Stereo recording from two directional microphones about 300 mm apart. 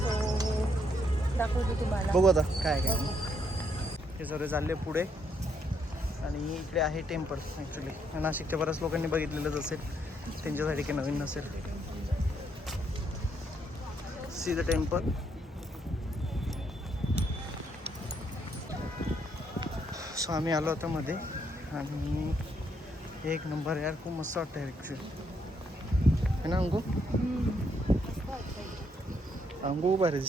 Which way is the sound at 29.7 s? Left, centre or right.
Centre.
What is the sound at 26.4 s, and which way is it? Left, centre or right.
Speech, centre.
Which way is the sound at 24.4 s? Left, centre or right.
Centre.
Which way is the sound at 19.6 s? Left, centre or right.
Centre.